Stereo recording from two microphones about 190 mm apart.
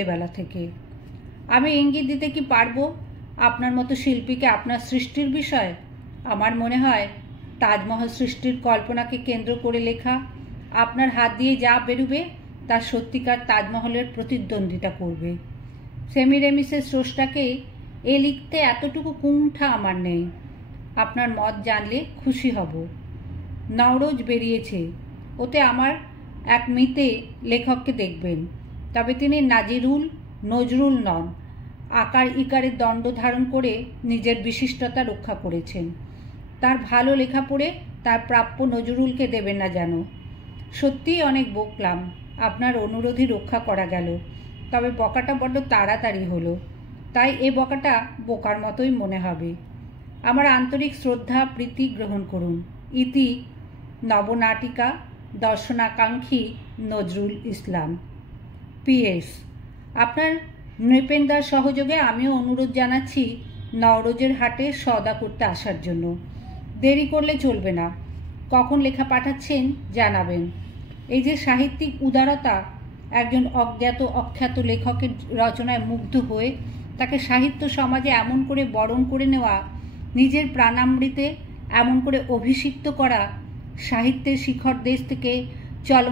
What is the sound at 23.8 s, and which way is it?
A woman's voice, 60° left (ahead or behind).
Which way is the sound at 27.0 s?
60° left (ahead or behind).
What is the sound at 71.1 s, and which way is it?
A woman's voice, 60° left (ahead or behind).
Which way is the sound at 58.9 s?
60° left (ahead or behind).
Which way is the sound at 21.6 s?
60° left (ahead or behind).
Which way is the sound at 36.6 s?
60° left (ahead or behind).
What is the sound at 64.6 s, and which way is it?
A woman's voice, 60° left (ahead or behind).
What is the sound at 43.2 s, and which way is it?
A woman's voice, 60° left (ahead or behind).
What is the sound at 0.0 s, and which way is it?
A woman's voice, 55° left (ahead or behind).